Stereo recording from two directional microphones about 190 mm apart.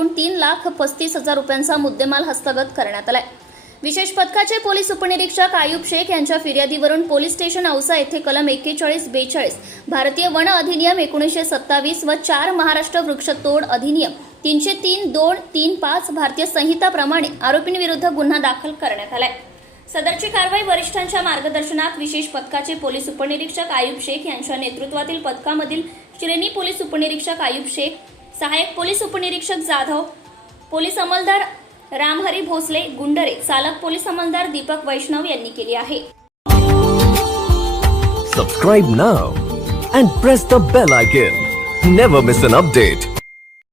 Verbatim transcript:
तीन लाख पस्तीस हजार रुपयांचा मुद्देमाल हस्तगत करण्यात आलाय। विशेष पथकाचे पोलीस उपनिरीक्षक आयुब शेख यांच्या फिर्यादीवरून पोलीस स्टेशन औसा येथे कलम एक्केचाळीस बेचाळीस भारतीय वन अधिनियम एकोणीसशे सत्तावीस व चार महाराष्ट्र वृक्षतोड अधिनियम तीनशे तीन दोन तीन पाच भारतीय संहिताप्रमाणे आरोपींविरुद्ध गुन्हा दाखल करण्यात आलाय। सदरची कारवाई वरिष्ठांच्या मार्गदर्शनात विशेष पथकाचे पोलीस उपनिरीक्षक आयुब शेख यांच्या नेतृत्वातील पथकामधील श्रेणी पोलीस उपनिरीक्षक आयुब शेख, सहाय्यक पोलीस उपनिरीक्षक जाधव, पोलीस अंमलदार रामहरी भोसले गुंडरे, चालक पोलीस अंमलदार दीपक वैष्णव यांनी केली आहे। Subscribe now and press the bell icon. Never miss an update.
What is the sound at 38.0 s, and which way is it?
Speech, centre (ahead or behind).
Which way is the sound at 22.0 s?
10° right (ahead or behind).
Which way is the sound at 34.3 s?
10° right (ahead or behind).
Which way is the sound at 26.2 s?
10° right (ahead or behind).